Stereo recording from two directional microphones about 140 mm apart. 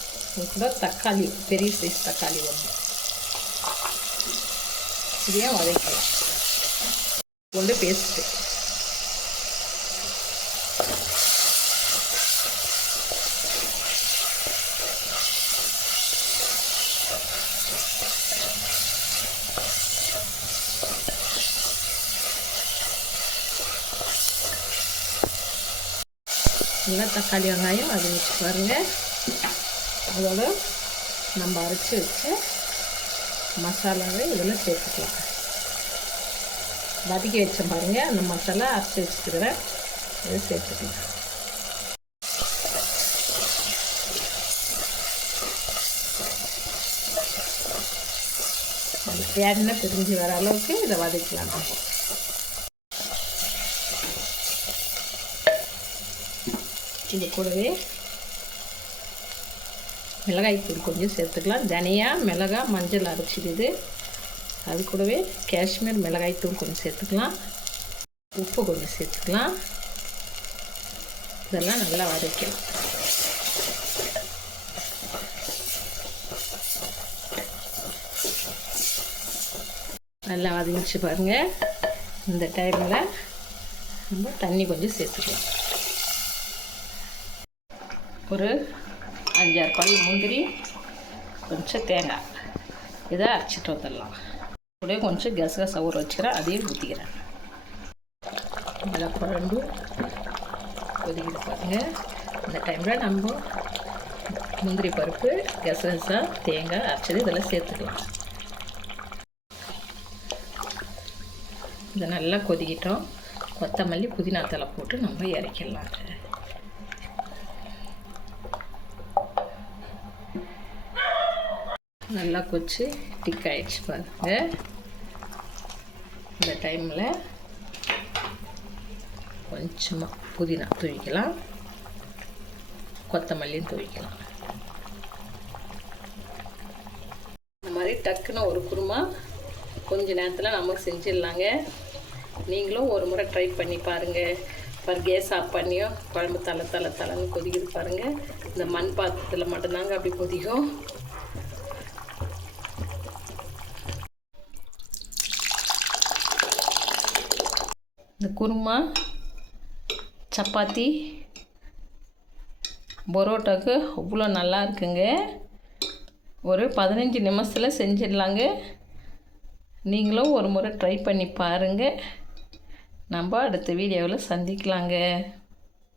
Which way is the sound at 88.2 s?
Centre (ahead or behind).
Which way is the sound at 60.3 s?
Centre (ahead or behind).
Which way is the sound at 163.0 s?
5° right (ahead or behind).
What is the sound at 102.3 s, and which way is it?
Speech, centre (ahead or behind).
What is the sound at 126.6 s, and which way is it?
Speech, 15° left (ahead or behind).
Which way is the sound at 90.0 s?
10° left (ahead or behind).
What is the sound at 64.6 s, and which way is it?
Speech, 5° right (ahead or behind).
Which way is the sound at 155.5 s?
25° left (ahead or behind).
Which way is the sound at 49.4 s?
Centre (ahead or behind).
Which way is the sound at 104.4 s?
10° left (ahead or behind).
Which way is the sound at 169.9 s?
Centre (ahead or behind).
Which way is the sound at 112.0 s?
5° left (ahead or behind).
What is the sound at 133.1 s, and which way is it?
Speech, 5° left (ahead or behind).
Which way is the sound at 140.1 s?
Centre (ahead or behind).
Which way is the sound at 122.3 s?
5° left (ahead or behind).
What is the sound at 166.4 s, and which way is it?
Speech, centre (ahead or behind).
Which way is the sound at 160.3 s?
Centre (ahead or behind).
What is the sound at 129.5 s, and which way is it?
Speech, 5° left (ahead or behind).